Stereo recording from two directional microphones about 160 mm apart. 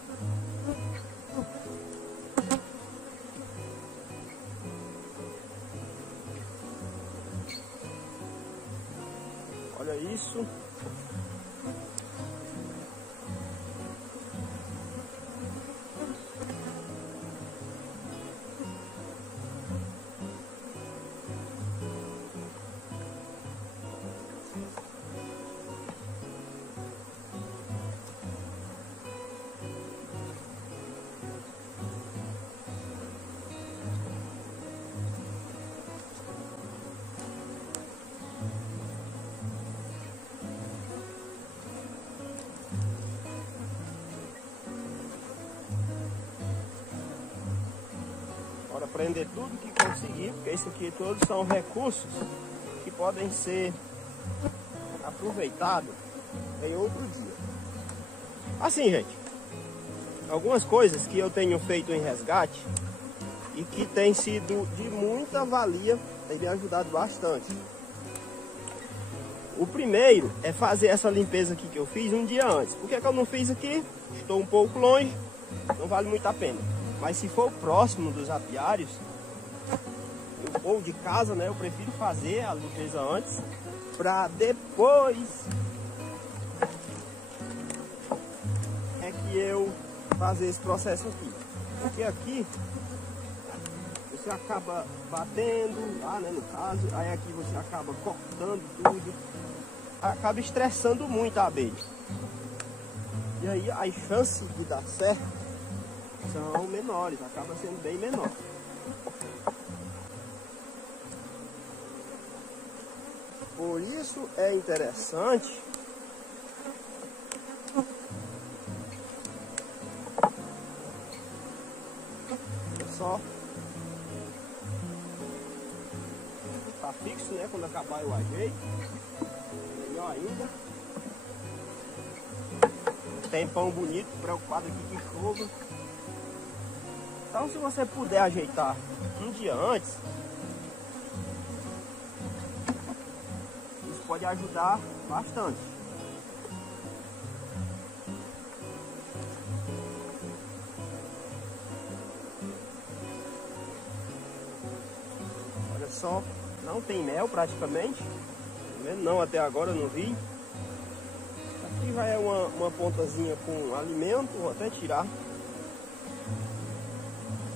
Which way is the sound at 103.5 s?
10° left (ahead or behind).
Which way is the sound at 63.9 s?
5° left (ahead or behind).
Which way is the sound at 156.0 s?
15° left (ahead or behind).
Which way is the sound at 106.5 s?
Centre (ahead or behind).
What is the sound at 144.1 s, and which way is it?
Speech, 15° left (ahead or behind).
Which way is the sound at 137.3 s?
10° left (ahead or behind).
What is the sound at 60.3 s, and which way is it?
Speech, 10° left (ahead or behind).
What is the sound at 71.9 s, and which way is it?
Speech, 10° left (ahead or behind).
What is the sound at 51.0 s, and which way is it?
Speech, 10° left (ahead or behind).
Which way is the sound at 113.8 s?
20° left (ahead or behind).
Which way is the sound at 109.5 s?
Centre (ahead or behind).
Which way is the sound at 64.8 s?
15° left (ahead or behind).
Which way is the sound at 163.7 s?
15° left (ahead or behind).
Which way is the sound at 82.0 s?
Centre (ahead or behind).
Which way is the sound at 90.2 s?
15° left (ahead or behind).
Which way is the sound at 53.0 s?
10° left (ahead or behind).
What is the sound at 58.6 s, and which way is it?
Speech, 5° left (ahead or behind).